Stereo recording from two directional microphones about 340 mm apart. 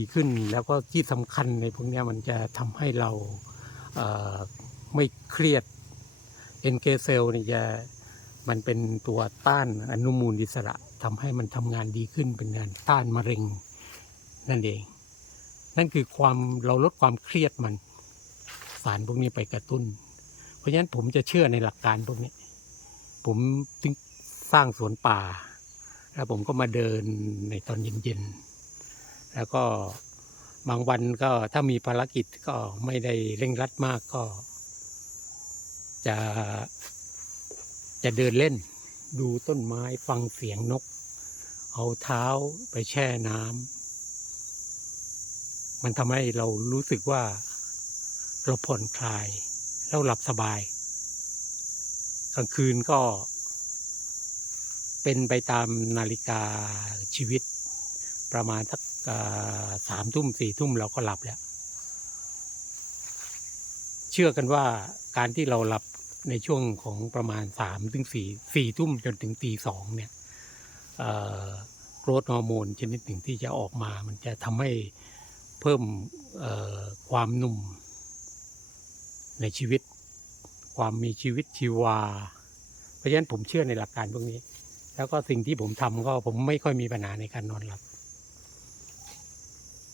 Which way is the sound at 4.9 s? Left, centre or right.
Centre.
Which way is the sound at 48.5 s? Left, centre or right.
Centre.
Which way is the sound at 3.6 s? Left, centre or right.
Centre.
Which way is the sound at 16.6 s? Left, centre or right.
Centre.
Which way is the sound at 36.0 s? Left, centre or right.
Centre.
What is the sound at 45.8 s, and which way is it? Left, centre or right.
Speech, centre.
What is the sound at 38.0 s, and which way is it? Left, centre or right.
Speech, centre.